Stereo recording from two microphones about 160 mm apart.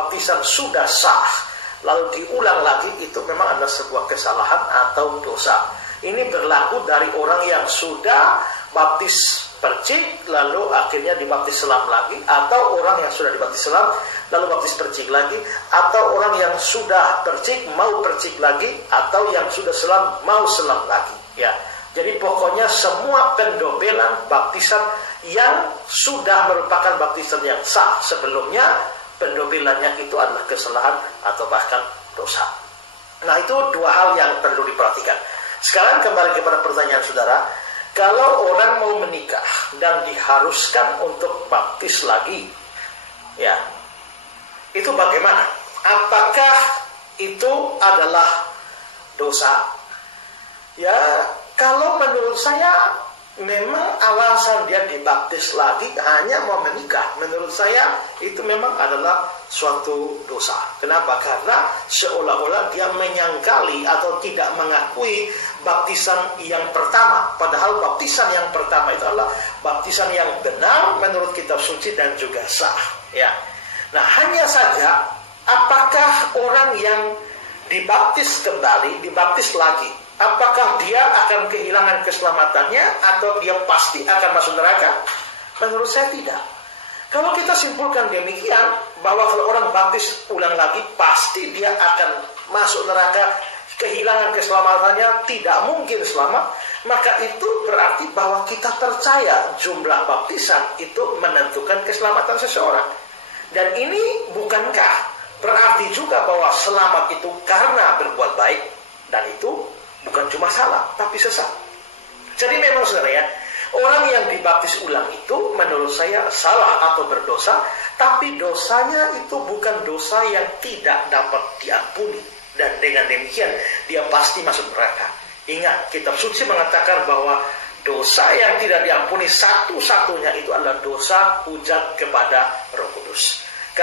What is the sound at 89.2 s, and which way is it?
A man's voice, 40° left (ahead or behind).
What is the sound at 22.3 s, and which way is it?
A man's voice, 30° left (ahead or behind).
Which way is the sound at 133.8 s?
40° left (ahead or behind).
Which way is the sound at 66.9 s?
25° left (ahead or behind).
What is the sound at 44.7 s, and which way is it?
Speech, 40° left (ahead or behind).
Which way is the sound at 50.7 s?
35° left (ahead or behind).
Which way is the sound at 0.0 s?
30° left (ahead or behind).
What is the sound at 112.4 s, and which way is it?
A man's voice, 40° left (ahead or behind).